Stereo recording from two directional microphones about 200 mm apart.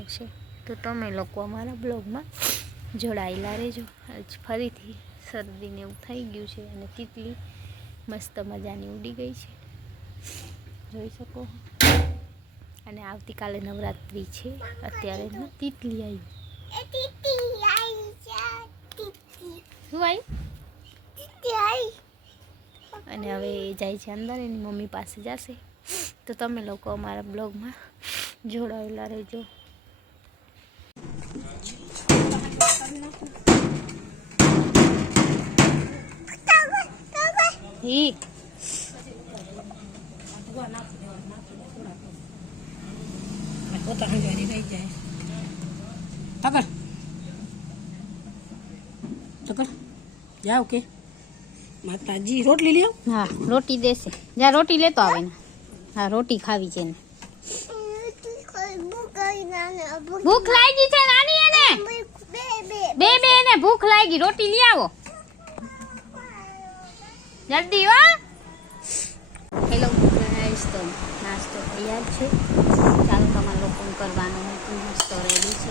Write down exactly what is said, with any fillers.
છે, તો તમે લોકો અમારા બ્લોગમાં જોડાયેલા રહેજો. આજ ફરીથી શરદીને એવું થઈ ગયું છે અને તિતલી મસ્ત મજાની ઉડી ગઈ છે, જોઈ શકો. અને આવતીકાલે નવરાત્રિ છે. અત્યારે તિતલી આવી. શું આવી? અને હવે જાય છે અંદર, એની મમ્મી પાસે જશે. તો તમે લોકો અમારા બ્લોગમાં જોડાયેલા રહેજો. હી પોતા હંગારી રહી જાય. પકડ પકડ જાઓ કે માતાજી રોટલી લ્યો. હા રોટી દેશે. જા રોટી લેતો આવે ને. હા રોટી ખાવી છે ને. ભૂખ લાગી છે નાની એને. બે બે એને ભૂખ લાગી. રોટી લઈ આવો જલ્દી. હો હેલો ગાઈસ, તો નાસ્તો તૈયાર છે. ચાલો તમારા લોકોને કરવાનું. મસ્ત રેડી છે.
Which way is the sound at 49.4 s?
60° right (ahead or behind).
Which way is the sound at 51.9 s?
45° right (ahead or behind).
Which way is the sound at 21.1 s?
5° left (ahead or behind).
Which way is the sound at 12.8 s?
10° right (ahead or behind).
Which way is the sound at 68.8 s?
Centre (ahead or behind).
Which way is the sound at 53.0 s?
5° left (ahead or behind).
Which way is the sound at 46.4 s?
55° right (ahead or behind).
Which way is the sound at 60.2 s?
5° left (ahead or behind).